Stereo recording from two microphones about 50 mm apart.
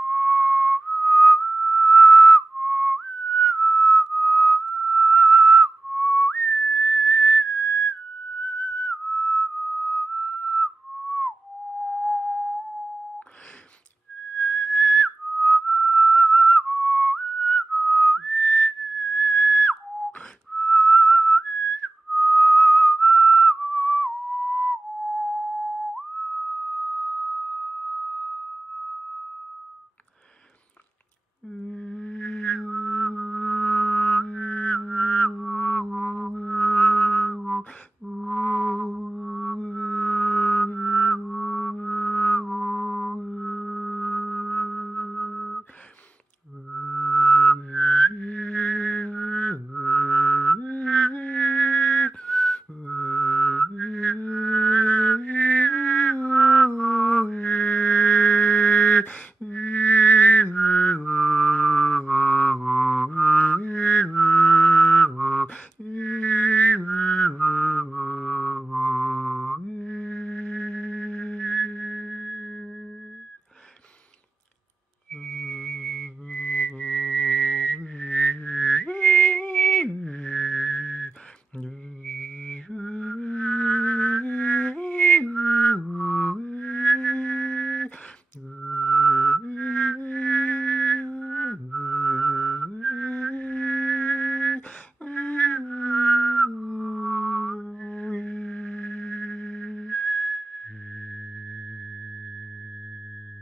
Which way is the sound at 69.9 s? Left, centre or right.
Left.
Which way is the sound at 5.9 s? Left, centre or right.
Left.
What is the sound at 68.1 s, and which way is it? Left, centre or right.
Music, left.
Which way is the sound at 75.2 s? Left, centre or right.
Left.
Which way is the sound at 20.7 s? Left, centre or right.
Left.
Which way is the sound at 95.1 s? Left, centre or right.
Left.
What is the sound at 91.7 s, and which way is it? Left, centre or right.
Mantra, centre.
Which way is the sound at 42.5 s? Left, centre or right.
Centre.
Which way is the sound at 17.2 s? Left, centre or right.
Left.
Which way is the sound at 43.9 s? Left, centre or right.
Left.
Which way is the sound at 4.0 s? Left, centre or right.
Left.